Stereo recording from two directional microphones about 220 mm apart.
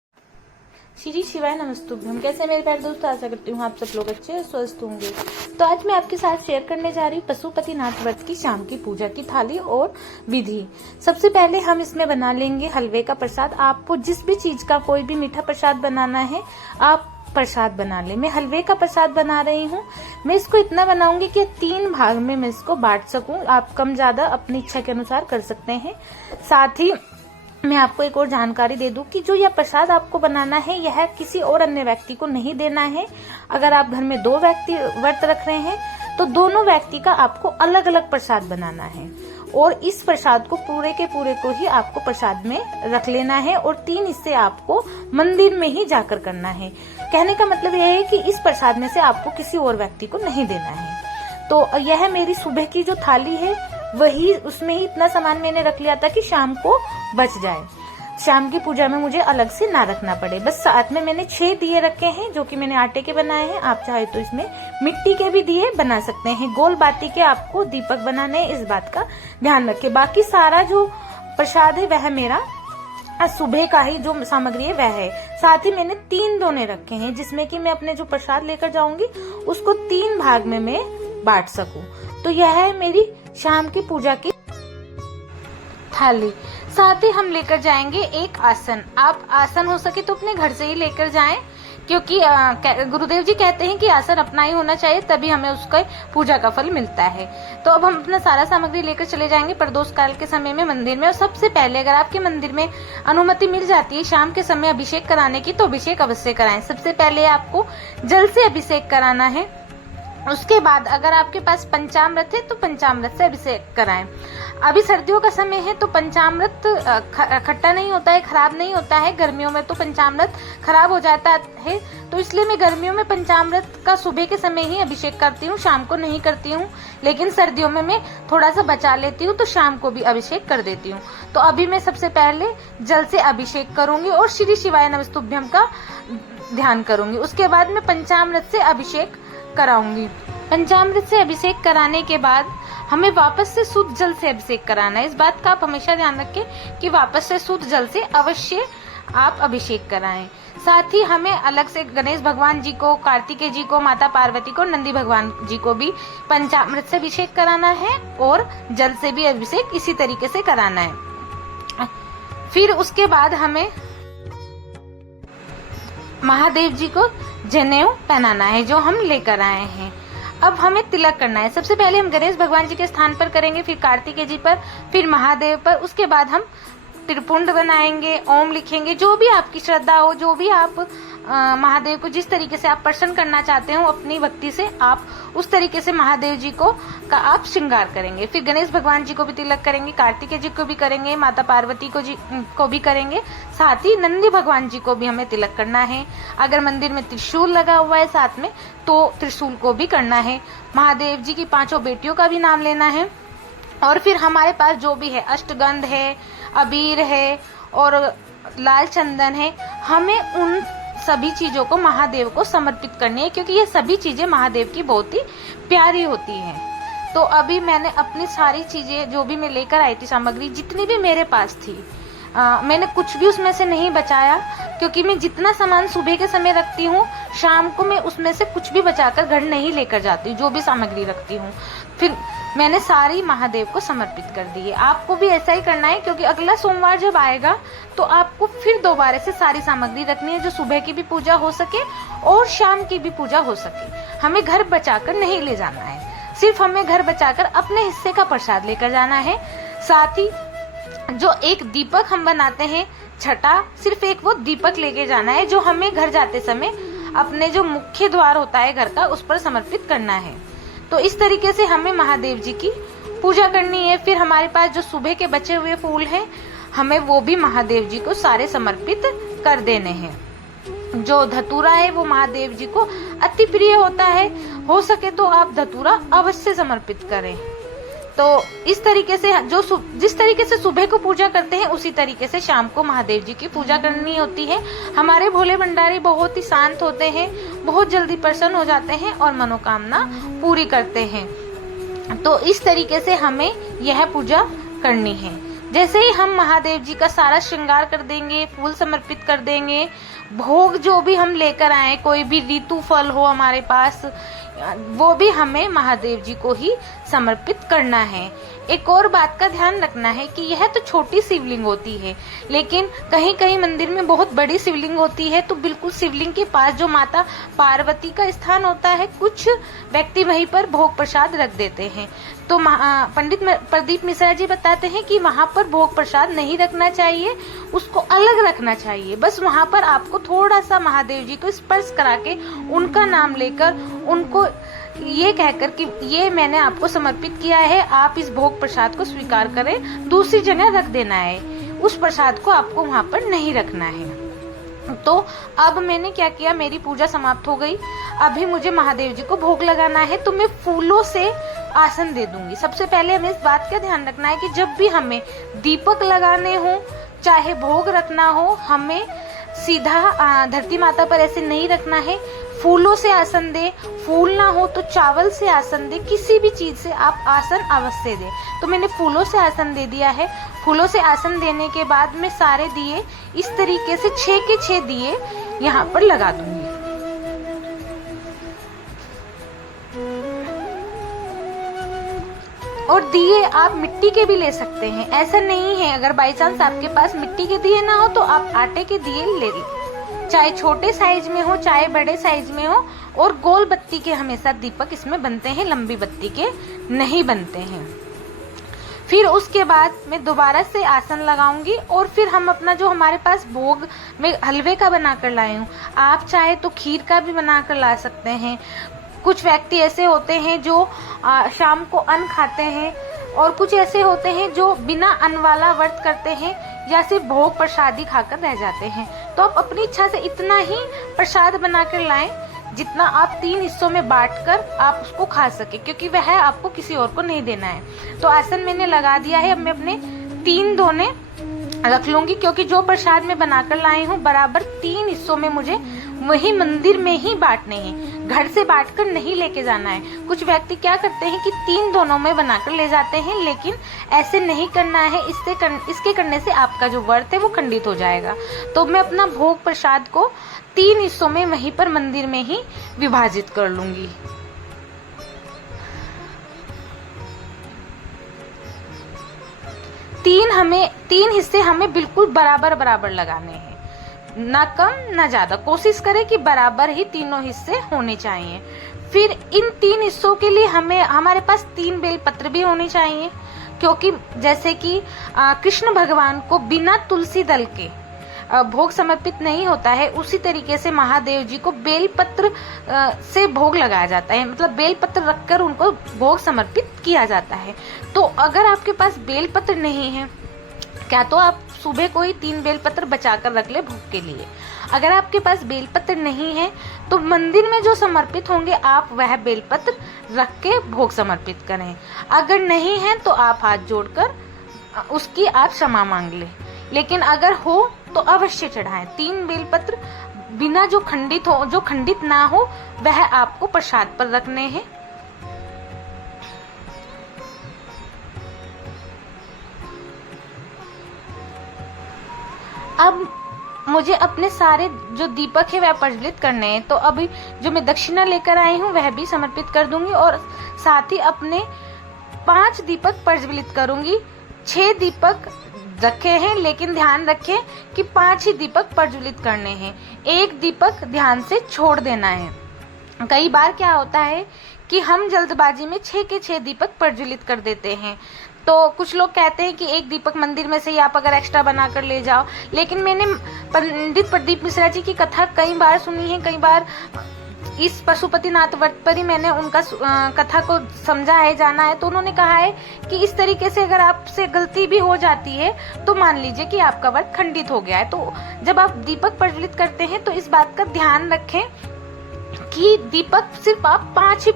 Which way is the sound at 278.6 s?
15° right (ahead or behind).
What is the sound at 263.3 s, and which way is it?
A woman's voice, 20° right (ahead or behind).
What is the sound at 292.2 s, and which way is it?
A woman's voice, 15° right (ahead or behind).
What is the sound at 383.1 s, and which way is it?
A woman's voice, 15° right (ahead or behind).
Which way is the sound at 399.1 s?
15° right (ahead or behind).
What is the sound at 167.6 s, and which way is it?
A woman's voice, 20° right (ahead or behind).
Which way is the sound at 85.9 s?
15° right (ahead or behind).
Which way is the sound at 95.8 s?
20° right (ahead or behind).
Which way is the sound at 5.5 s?
15° right (ahead or behind).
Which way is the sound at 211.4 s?
20° right (ahead or behind).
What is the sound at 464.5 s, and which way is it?
Speech, 15° right (ahead or behind).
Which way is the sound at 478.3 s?
15° right (ahead or behind).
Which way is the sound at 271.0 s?
15° right (ahead or behind).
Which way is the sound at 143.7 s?
15° right (ahead or behind).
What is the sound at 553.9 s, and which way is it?
A woman's voice, 5° right (ahead or behind).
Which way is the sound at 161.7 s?
15° right (ahead or behind).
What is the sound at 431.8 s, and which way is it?
A woman's voice, 10° right (ahead or behind).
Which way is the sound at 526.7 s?
15° right (ahead or behind).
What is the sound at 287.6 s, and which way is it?
A woman's voice, 15° right (ahead or behind).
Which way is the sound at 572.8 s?
15° right (ahead or behind).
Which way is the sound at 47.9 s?
10° right (ahead or behind).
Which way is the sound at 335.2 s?
20° right (ahead or behind).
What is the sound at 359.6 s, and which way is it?
A woman's voice, 15° right (ahead or behind).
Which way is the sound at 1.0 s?
5° right (ahead or behind).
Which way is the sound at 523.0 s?
15° right (ahead or behind).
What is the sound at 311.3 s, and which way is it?
A woman's voice, 20° right (ahead or behind).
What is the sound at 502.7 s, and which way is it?
A woman's voice, 15° right (ahead or behind).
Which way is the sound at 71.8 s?
10° right (ahead or behind).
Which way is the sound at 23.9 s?
10° right (ahead or behind).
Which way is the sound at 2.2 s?
20° right (ahead or behind).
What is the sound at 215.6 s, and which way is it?
A woman's voice, 20° right (ahead or behind).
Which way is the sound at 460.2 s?
15° right (ahead or behind).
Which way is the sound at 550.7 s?
15° right (ahead or behind).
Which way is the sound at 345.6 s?
15° right (ahead or behind).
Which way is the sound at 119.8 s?
15° right (ahead or behind).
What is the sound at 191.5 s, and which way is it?
A woman's voice, 20° right (ahead or behind).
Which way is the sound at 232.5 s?
20° right (ahead or behind).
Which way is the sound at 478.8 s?
15° right (ahead or behind).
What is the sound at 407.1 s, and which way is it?
A woman's voice, 15° right (ahead or behind).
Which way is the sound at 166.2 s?
20° right (ahead or behind).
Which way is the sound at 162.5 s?
20° right (ahead or behind).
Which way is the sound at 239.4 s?
15° right (ahead or behind).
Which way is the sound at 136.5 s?
15° right (ahead or behind).